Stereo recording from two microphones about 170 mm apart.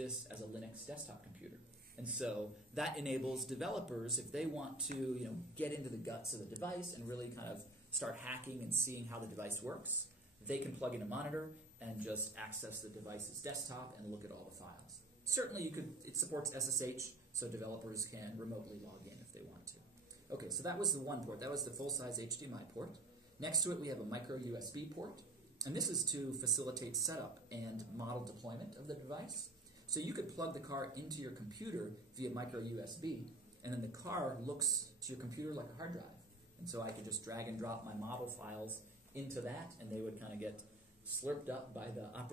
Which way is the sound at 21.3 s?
20° right (ahead or behind).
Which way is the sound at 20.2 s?
20° right (ahead or behind).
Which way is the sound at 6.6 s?
15° left (ahead or behind).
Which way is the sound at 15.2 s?
15° right (ahead or behind).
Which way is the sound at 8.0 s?
Centre (ahead or behind).